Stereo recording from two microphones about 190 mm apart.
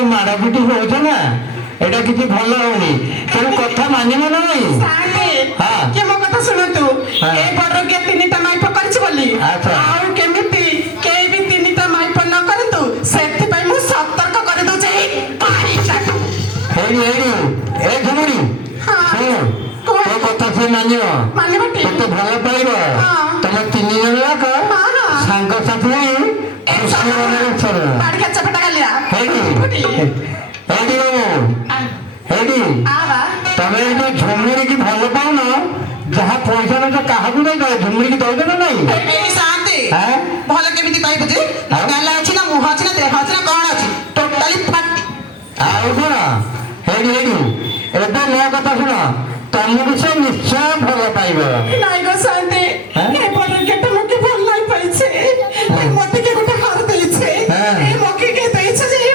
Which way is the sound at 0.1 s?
30° right (ahead or behind).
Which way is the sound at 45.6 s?
30° right (ahead or behind).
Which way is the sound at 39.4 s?
30° right (ahead or behind).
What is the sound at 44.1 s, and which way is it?
Music, 30° right (ahead or behind).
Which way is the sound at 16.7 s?
25° right (ahead or behind).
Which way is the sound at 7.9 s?
30° right (ahead or behind).